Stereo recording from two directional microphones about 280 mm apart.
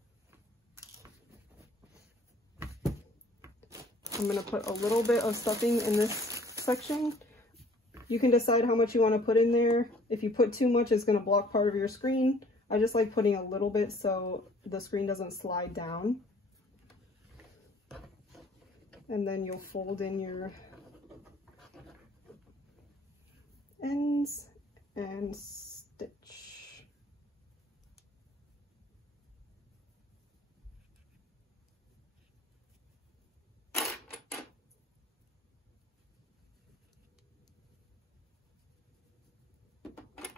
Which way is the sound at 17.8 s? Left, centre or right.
Centre.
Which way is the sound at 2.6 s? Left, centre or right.
Centre.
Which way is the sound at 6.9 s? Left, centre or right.
Centre.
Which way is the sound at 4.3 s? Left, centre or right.
Centre.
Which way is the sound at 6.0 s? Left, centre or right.
Centre.